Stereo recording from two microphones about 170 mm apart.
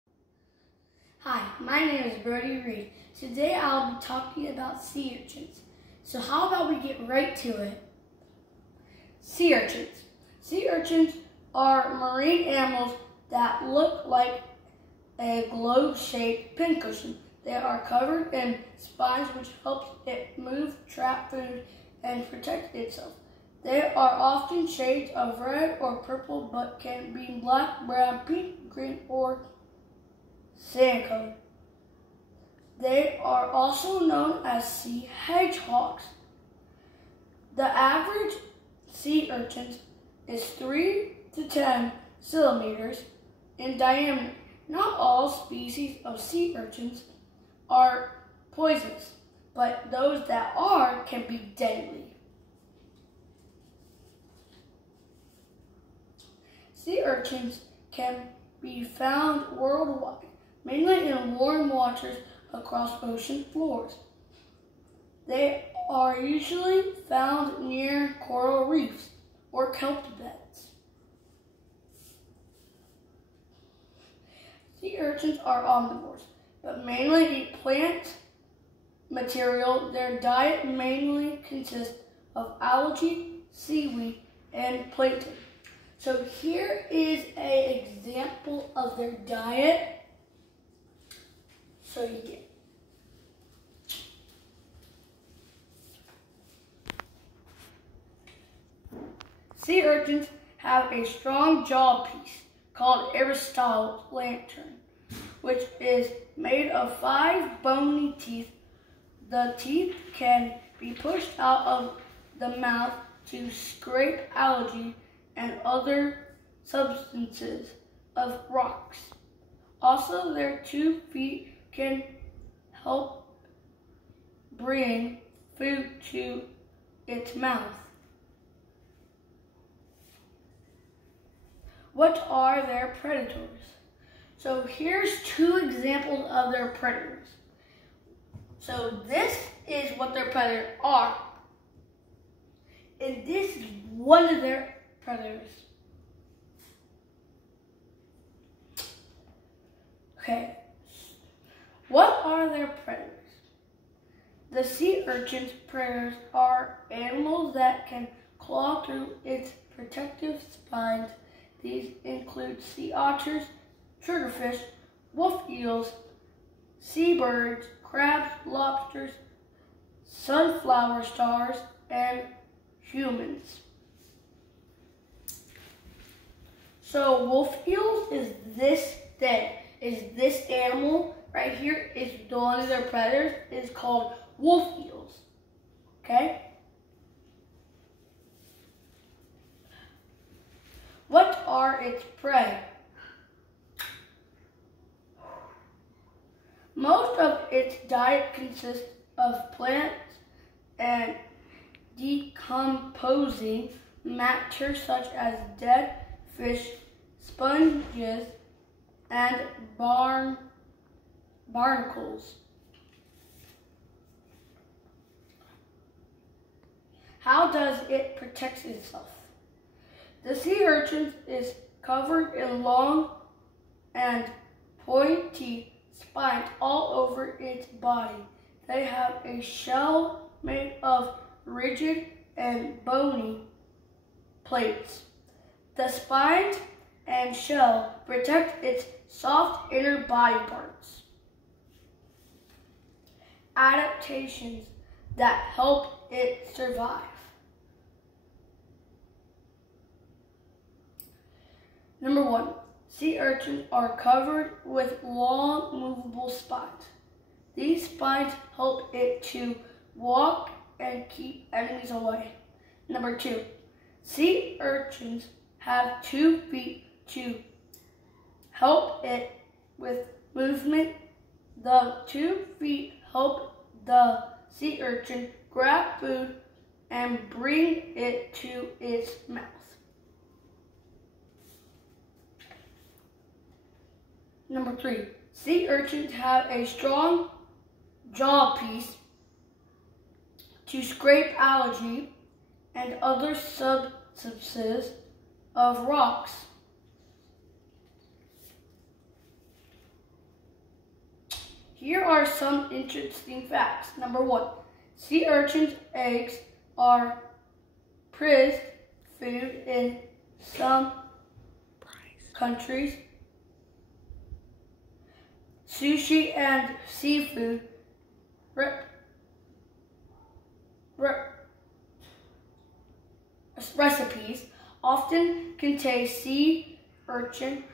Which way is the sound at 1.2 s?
15° left (ahead or behind).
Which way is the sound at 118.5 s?
10° left (ahead or behind).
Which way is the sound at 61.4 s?
15° left (ahead or behind).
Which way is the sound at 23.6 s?
15° left (ahead or behind).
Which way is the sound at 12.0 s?
15° left (ahead or behind).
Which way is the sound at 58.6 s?
15° left (ahead or behind).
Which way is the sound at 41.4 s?
20° left (ahead or behind).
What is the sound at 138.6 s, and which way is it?
A woman's voice, centre (ahead or behind).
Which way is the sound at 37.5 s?
15° left (ahead or behind).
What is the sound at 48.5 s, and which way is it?
A man's voice, 15° left (ahead or behind).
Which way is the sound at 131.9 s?
15° left (ahead or behind).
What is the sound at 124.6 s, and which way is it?
A woman's voice, 10° left (ahead or behind).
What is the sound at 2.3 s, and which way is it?
A woman's voice, 15° left (ahead or behind).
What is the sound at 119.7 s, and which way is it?
A woman's voice, 10° left (ahead or behind).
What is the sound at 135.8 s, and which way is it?
A woman's voice, 15° left (ahead or behind).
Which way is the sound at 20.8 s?
20° left (ahead or behind).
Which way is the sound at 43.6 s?
15° left (ahead or behind).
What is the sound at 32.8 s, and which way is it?
A woman's voice, 15° left (ahead or behind).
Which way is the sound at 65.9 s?
15° left (ahead or behind).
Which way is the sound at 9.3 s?
20° left (ahead or behind).